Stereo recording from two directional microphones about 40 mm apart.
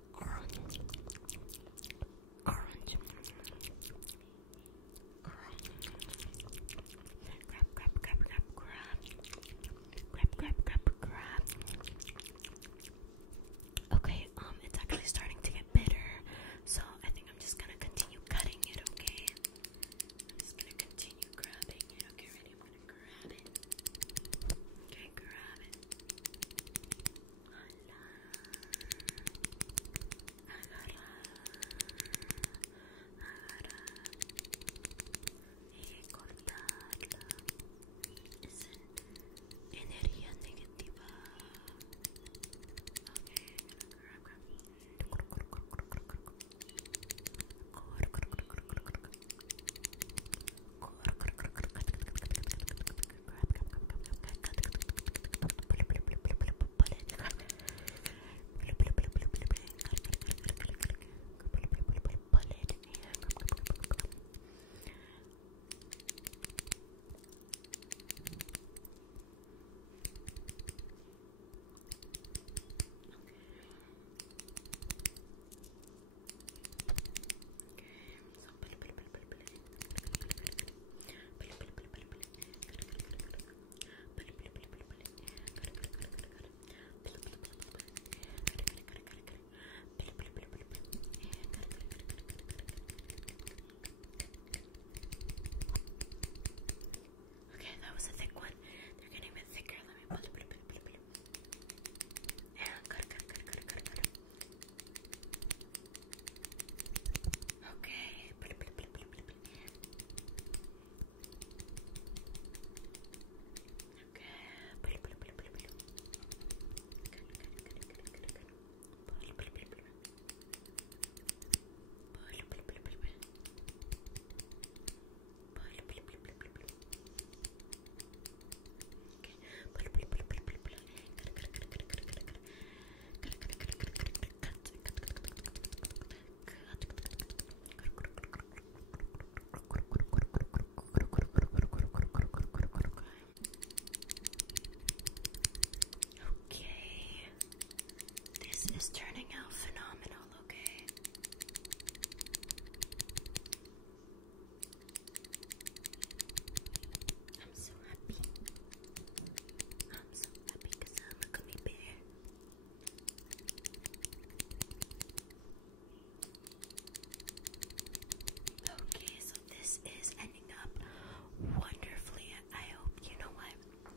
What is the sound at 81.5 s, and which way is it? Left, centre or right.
Whispering, centre.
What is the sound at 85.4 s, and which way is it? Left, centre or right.
Typing, left.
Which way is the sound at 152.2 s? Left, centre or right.
Centre.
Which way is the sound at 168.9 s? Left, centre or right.
Right.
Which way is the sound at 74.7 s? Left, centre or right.
Centre.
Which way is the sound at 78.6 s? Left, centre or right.
Right.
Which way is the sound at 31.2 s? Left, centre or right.
Centre.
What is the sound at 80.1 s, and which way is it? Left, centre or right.
Typing, centre.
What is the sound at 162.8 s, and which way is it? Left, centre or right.
Typing, centre.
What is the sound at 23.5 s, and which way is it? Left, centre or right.
Typing, centre.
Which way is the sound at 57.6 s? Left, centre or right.
Centre.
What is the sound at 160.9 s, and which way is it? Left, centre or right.
Whispering, centre.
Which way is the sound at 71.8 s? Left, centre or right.
Left.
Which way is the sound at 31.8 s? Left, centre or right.
Centre.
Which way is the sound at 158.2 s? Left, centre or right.
Centre.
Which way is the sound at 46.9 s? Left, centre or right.
Centre.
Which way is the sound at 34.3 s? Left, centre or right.
Centre.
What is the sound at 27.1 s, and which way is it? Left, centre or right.
Typing, centre.